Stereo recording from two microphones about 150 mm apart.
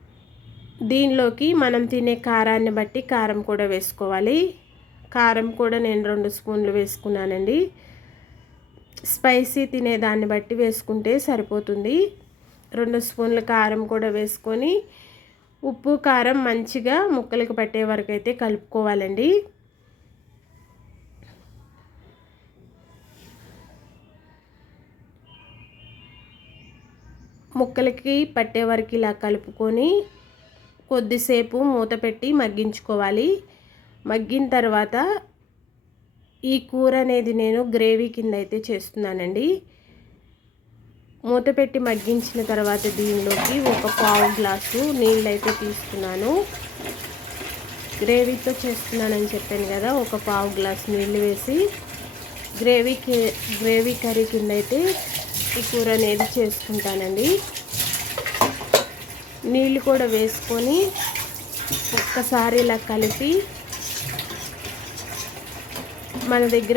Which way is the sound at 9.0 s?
15° left (ahead or behind).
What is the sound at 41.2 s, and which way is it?
A woman's voice, 10° left (ahead or behind).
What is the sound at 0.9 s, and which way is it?
A woman's voice, 15° left (ahead or behind).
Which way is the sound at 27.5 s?
15° left (ahead or behind).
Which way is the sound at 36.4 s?
20° left (ahead or behind).